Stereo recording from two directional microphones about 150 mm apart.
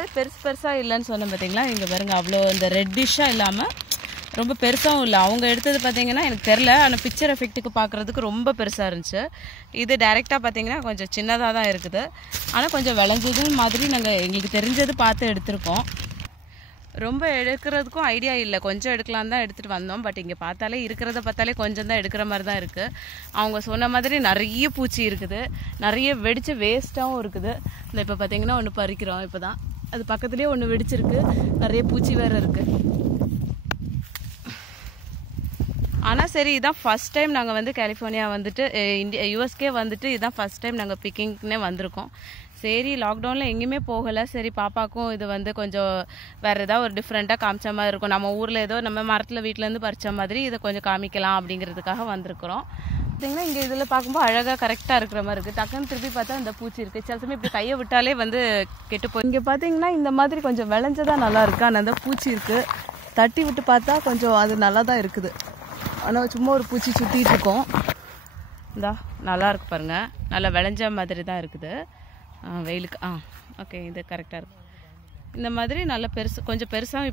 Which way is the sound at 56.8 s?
5° left (ahead or behind).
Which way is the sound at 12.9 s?
35° left (ahead or behind).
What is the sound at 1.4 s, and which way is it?
Speech, 50° left (ahead or behind).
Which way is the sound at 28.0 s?
25° right (ahead or behind).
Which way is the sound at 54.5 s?
Centre (ahead or behind).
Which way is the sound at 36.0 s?
5° right (ahead or behind).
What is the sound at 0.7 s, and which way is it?
Speech, 15° left (ahead or behind).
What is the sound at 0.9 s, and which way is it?
Speech, 30° left (ahead or behind).